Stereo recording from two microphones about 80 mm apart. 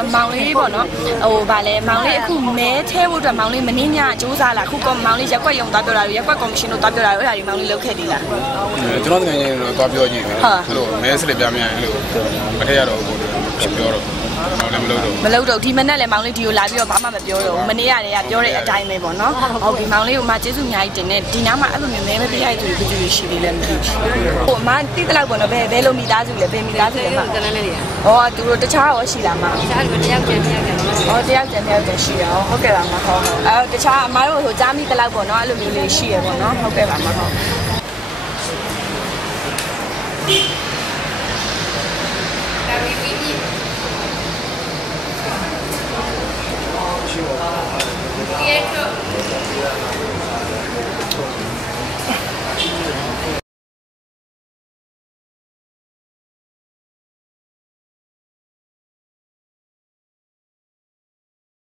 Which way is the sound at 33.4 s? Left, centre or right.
Centre.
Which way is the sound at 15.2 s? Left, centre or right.
Centre.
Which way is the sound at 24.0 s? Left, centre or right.
Centre.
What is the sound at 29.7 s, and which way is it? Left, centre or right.
Speech, centre.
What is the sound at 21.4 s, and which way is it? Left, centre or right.
Speech, right.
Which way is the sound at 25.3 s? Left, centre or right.
Right.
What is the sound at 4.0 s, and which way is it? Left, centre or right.
Speech, right.